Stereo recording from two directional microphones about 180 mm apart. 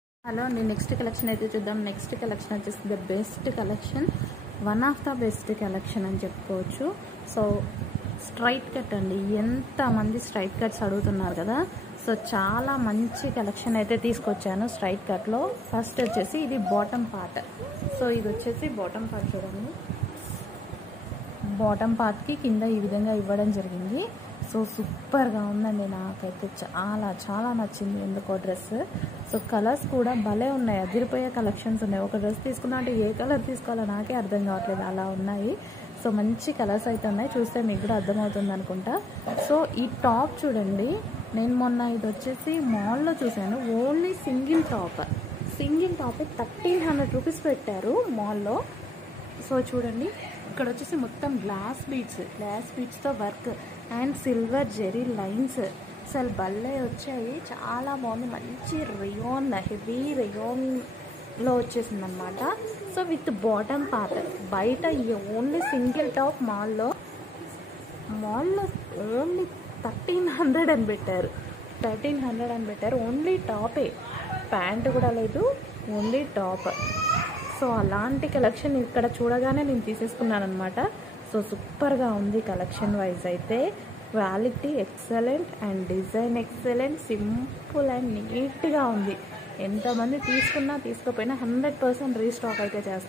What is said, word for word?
Hello అండి, next collection అయితే చూద్దాం. నెక్స్ట్ కలెక్షన్ వచ్చేసి the best collection, one of the best collection అని చెప్పుకోవచ్చు. సో స్ట్రైట్ కట్ అండి, ఎంతమంది స్ట్రైట్ కట్స్ అడుగుతున్నారు కదా. సో చాలా మంచి కలెక్షన్ అయితే తీసుకొచ్చాను స్ట్రైట్ కట్లో. ఫస్ట్ వచ్చేసి ఇది బాటమ్ పార్ట్. సో ఇది వచ్చేసి బాటమ్ పార్ట్ చూడండి. బాటమ్ పార్ట్కి కింద ఈ విధంగా ఇవ్వడం జరిగింది. సో సూపర్గా ఉందండి, నాకైతే చాలా చాలా నచ్చింది ఎందుకో డ్రెస్. సో కలర్స్ కూడా భలే ఉన్నాయి, అదిరిపోయే కలెక్షన్స్ ఉన్నాయి. ఒక డ్రెస్ తీసుకున్నా అంటే ఏ కలర్ తీసుకోవాలో నాకే అర్థం కావట్లేదు, అలా ఉన్నాయి. సో మంచి కలర్స్ అయితే ఉన్నాయి, చూస్తే మీకు కూడా అర్థమవుతుంది అనుకుంటా. సో ఈ టాప్ చూడండి, నేను మొన్న ఇది వచ్చేసి మాల్లో చూశాను, only single top single top thirteen hundred rupees పెట్టారు మాల్లో. సో చూడండి, ఇక్కడ వచ్చేసి మొత్తం glass beads glass బీడ్స్తో work and silver zari lines అసలు భలే వచ్చాయి, చాలా బాగుంది. మంచి రియోన్, హెవీ రియోన్లో వచ్చేసింది అనమాట. So with bottom part. బయట ఓన్లీ సింగిల్ టాప్ మాల్లో మాల్లో ఓన్లీ థర్టీన్ హండ్రెడ్ అని పెట్టారు థర్టీన్ హండ్రెడ్ అని పెట్టారు ఓన్లీ టాపే, ప్యాంట్ కూడా లేదు, ఓన్లీ టాప్. సో అలాంటి కలెక్షన్ ఇక్కడ చూడగానే నేను తీసేసుకున్నాను అనమాట. సో సూపర్గా ఉంది కలెక్షన్ వైజ్ అయితే. Quality excellent and design excellent, simple and నీట్గా ఉంది. ఎంతమంది తీసుకున్నా తీసుకోపోయినా హండ్రెడ్ పర్సెంట్ రీస్టాక్ అయితే చేస్తారు.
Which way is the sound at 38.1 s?
15° left (ahead or behind).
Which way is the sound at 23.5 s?
15° left (ahead or behind).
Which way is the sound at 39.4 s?
15° left (ahead or behind).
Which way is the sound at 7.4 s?
15° left (ahead or behind).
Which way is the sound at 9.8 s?
10° left (ahead or behind).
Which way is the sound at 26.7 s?
20° left (ahead or behind).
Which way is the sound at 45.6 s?
25° left (ahead or behind).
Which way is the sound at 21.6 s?
15° left (ahead or behind).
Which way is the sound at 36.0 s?
15° left (ahead or behind).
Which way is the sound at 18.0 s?
15° left (ahead or behind).